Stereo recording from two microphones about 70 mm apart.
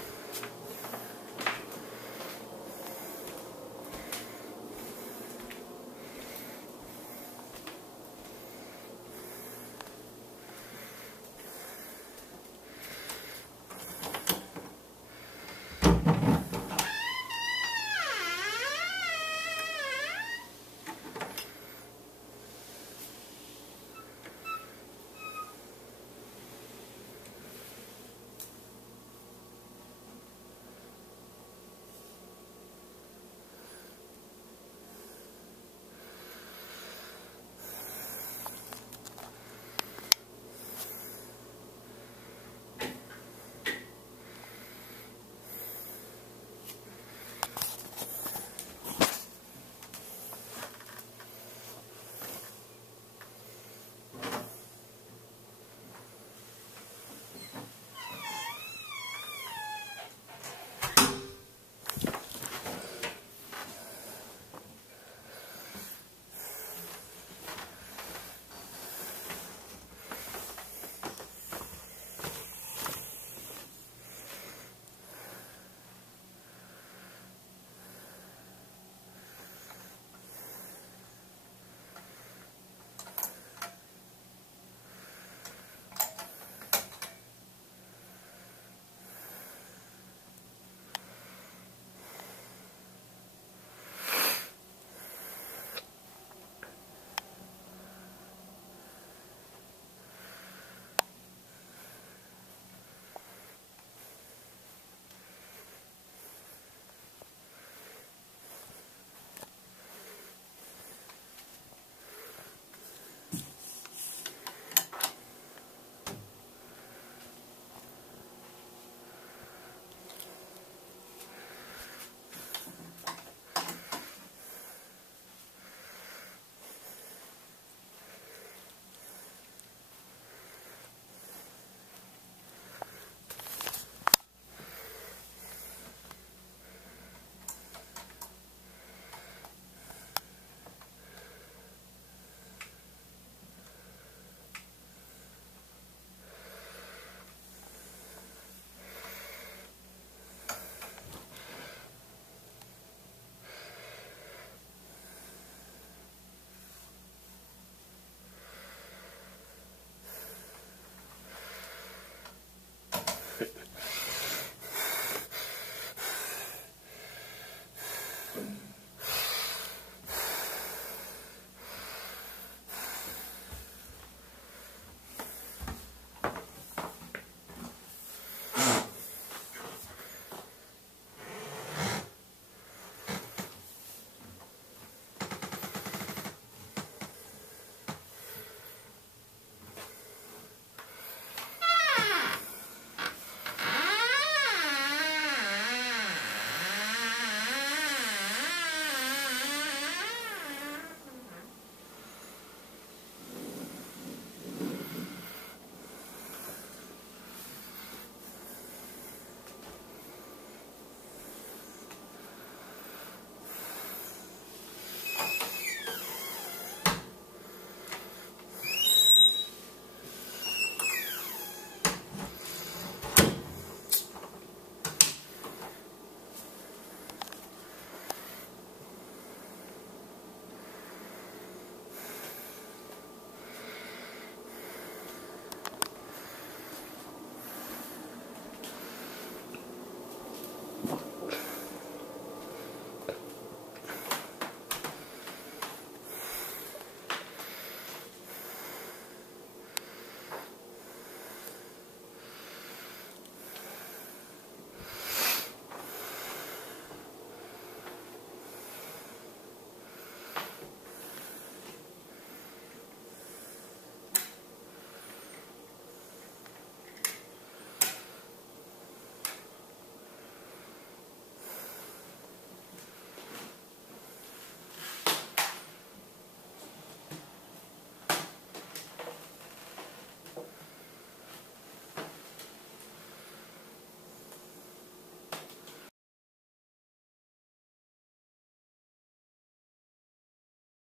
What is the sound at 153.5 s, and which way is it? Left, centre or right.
Gasp, centre.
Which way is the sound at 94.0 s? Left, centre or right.
Right.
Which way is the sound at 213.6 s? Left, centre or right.
Centre.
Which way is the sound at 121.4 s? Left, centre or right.
Right.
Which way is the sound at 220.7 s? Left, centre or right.
Left.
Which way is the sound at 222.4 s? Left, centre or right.
Left.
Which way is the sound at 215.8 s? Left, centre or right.
Left.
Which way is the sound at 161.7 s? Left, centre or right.
Left.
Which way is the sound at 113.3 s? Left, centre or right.
Left.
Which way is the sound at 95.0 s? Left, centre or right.
Right.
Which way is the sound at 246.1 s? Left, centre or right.
Right.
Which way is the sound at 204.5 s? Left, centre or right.
Centre.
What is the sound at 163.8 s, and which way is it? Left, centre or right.
Filing, left.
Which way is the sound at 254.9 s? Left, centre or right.
Centre.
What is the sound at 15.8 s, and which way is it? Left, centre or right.
Music, centre.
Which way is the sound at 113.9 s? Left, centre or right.
Left.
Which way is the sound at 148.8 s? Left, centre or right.
Centre.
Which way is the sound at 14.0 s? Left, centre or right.
Right.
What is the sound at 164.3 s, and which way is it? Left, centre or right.
Rub, centre.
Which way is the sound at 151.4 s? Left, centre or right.
Centre.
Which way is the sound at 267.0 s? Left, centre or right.
Right.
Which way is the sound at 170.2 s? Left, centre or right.
Left.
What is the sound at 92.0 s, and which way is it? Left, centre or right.
Snort, centre.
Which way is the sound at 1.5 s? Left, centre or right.
Centre.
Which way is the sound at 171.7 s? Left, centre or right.
Centre.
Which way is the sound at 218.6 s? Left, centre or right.
Left.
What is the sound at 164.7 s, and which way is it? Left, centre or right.
Wheeze, left.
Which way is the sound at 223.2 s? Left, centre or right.
Left.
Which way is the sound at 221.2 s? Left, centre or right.
Left.